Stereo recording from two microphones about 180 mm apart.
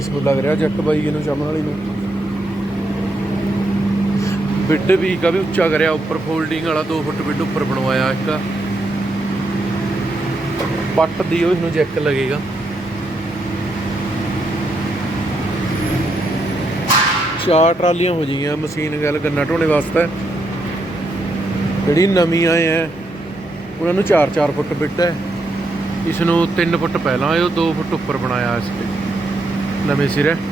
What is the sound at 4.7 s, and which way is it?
Speech, 10° left (ahead or behind).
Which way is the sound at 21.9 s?
20° left (ahead or behind).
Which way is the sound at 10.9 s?
Centre (ahead or behind).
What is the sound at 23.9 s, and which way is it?
Speech, 10° left (ahead or behind).